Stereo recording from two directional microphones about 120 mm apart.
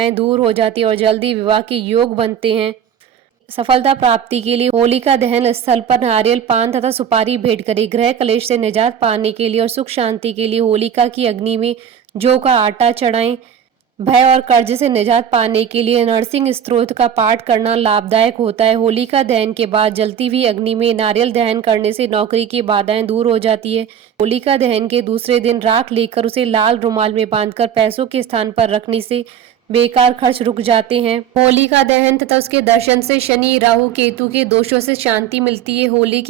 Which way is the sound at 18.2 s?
55° right (ahead or behind).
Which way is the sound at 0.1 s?
55° right (ahead or behind).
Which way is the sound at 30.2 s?
50° right (ahead or behind).